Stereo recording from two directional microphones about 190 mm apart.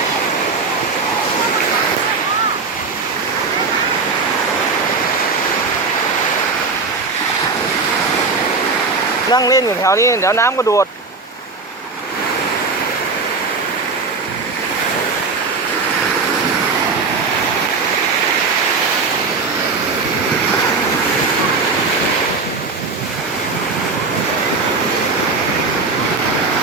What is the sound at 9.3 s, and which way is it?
Speech, 20° left (ahead or behind).